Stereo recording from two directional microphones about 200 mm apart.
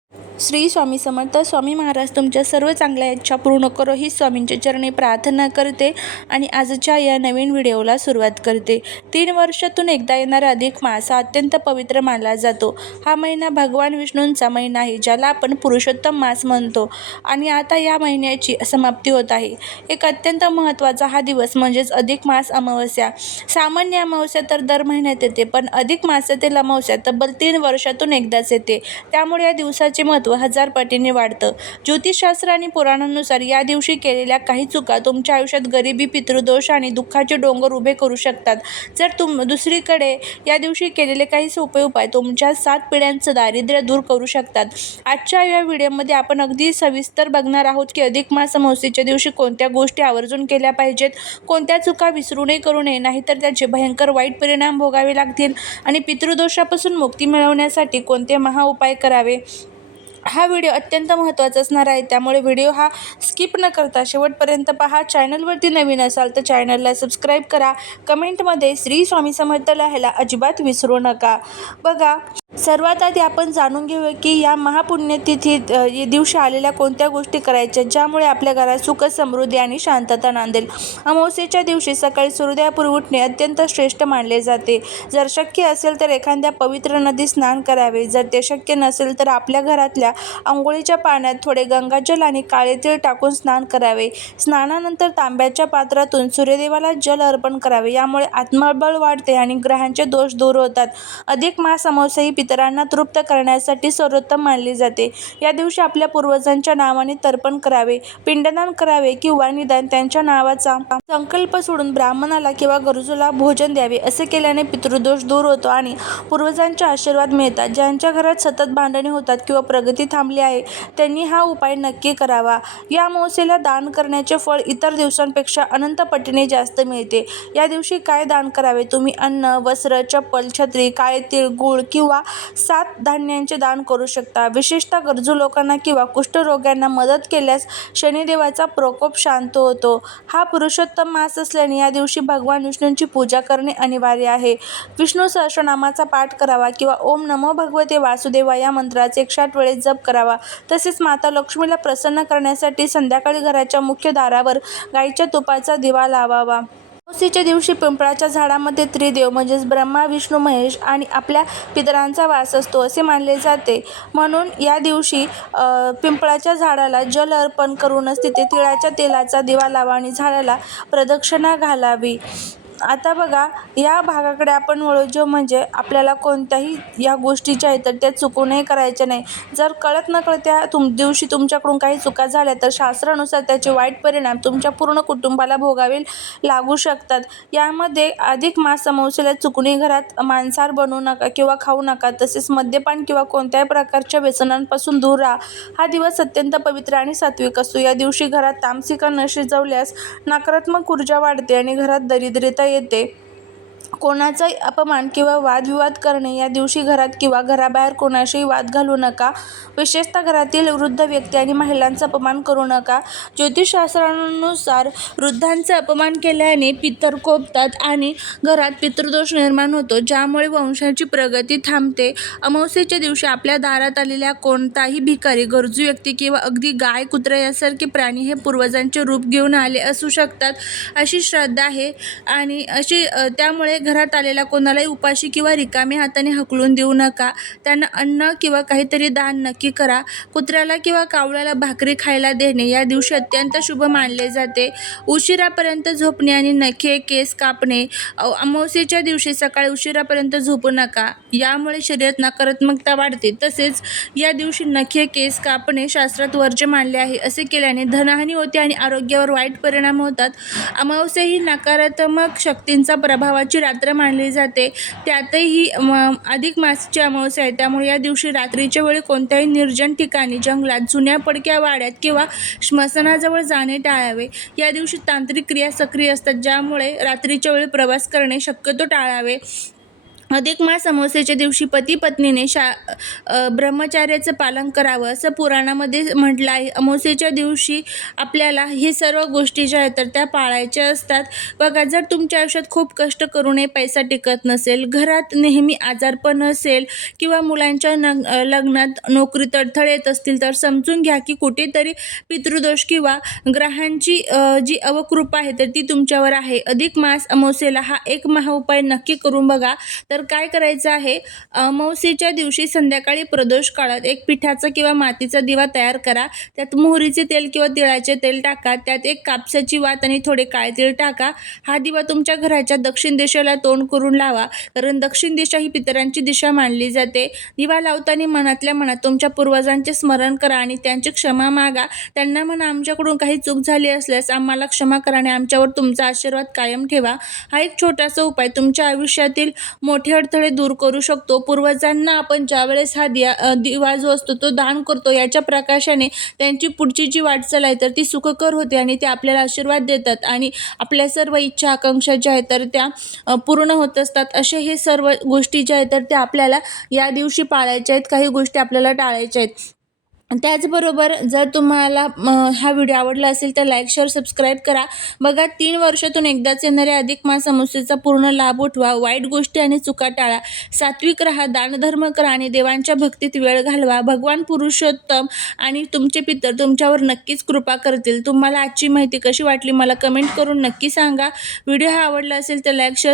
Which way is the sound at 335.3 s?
35° right (ahead or behind).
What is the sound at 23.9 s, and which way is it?
Speech, 45° right (ahead or behind).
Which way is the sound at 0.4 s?
40° right (ahead or behind).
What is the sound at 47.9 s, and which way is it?
Speech, 45° right (ahead or behind).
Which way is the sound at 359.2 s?
20° right (ahead or behind).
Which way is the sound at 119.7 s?
35° right (ahead or behind).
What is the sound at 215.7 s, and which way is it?
A woman's voice, 55° right (ahead or behind).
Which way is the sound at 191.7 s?
40° right (ahead or behind).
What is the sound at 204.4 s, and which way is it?
A woman's voice, 40° right (ahead or behind).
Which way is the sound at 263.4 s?
35° right (ahead or behind).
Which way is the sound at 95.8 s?
35° right (ahead or behind).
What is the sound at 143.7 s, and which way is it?
A woman's voice, 40° right (ahead or behind).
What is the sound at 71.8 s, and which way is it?
A woman's voice, 40° right (ahead or behind).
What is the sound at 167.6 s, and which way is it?
A woman's voice, 40° right (ahead or behind).